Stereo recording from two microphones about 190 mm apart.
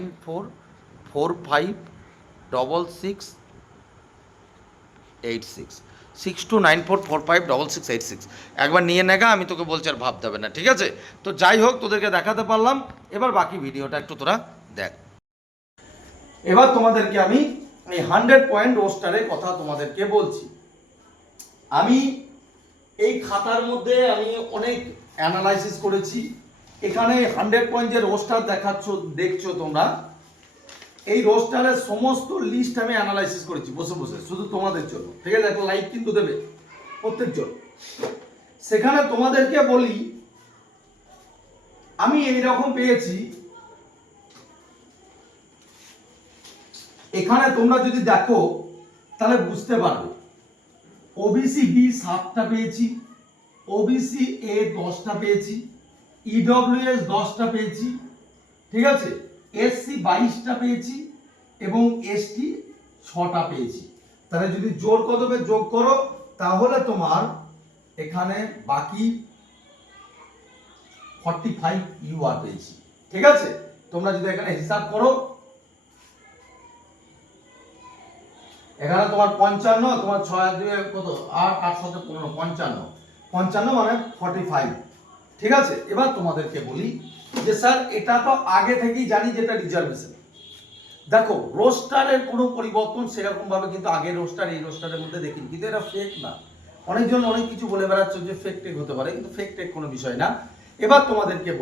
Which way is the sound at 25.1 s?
15° right (ahead or behind).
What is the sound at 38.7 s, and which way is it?
Speech, 10° right (ahead or behind).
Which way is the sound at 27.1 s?
15° right (ahead or behind).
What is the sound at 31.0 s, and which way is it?
Speech, 15° right (ahead or behind).